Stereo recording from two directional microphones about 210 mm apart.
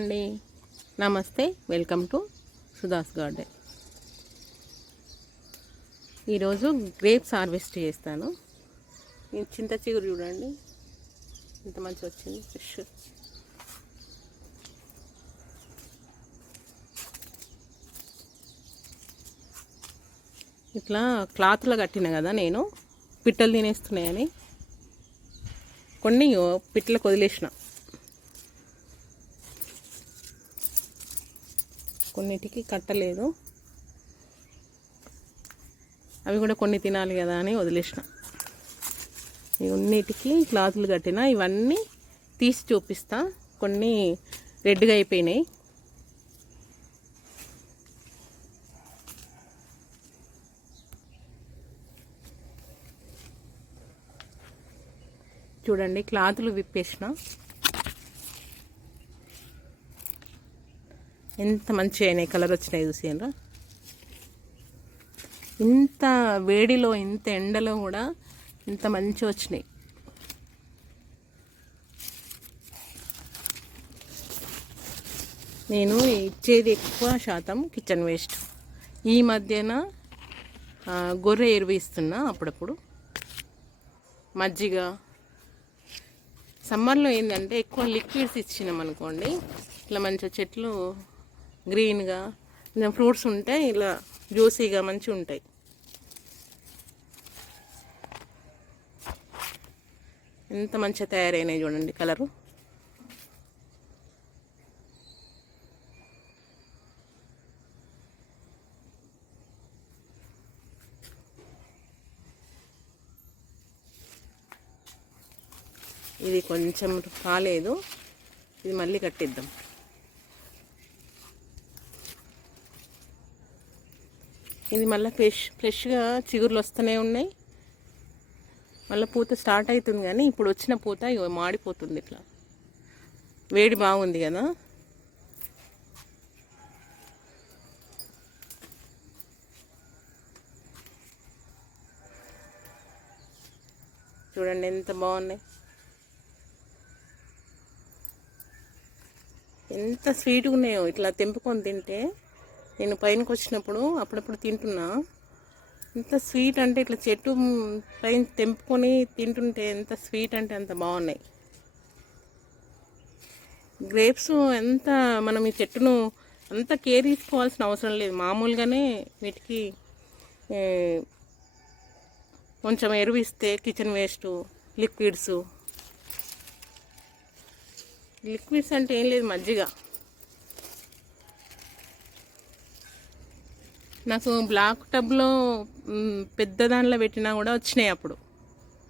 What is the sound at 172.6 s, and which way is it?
Speech, 5° left (ahead or behind).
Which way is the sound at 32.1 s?
20° right (ahead or behind).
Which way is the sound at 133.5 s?
Centre (ahead or behind).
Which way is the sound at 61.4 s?
10° right (ahead or behind).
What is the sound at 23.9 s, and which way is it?
Speech, centre (ahead or behind).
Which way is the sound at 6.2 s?
Centre (ahead or behind).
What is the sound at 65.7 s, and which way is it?
A woman's voice, 10° right (ahead or behind).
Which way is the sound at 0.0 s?
5° right (ahead or behind).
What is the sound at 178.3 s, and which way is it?
Speech, 5° right (ahead or behind).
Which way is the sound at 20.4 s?
Centre (ahead or behind).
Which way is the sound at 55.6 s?
10° right (ahead or behind).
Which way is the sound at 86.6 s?
Centre (ahead or behind).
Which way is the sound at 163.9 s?
10° right (ahead or behind).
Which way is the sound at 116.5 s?
15° right (ahead or behind).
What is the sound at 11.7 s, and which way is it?
Speech, 5° right (ahead or behind).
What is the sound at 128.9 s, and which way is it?
Speech, 10° left (ahead or behind).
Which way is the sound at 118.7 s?
10° right (ahead or behind).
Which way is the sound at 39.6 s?
10° right (ahead or behind).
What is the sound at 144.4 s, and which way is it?
Speech, 10° right (ahead or behind).